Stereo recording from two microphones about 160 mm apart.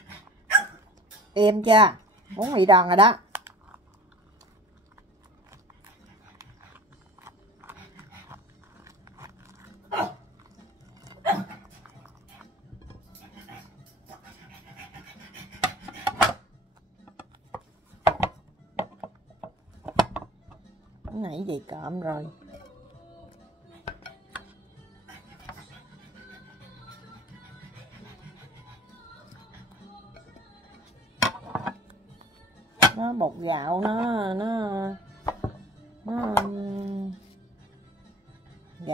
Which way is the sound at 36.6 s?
40° right (ahead or behind).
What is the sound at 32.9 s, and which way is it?
Speech, 35° right (ahead or behind).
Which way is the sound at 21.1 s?
35° right (ahead or behind).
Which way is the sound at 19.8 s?
5° right (ahead or behind).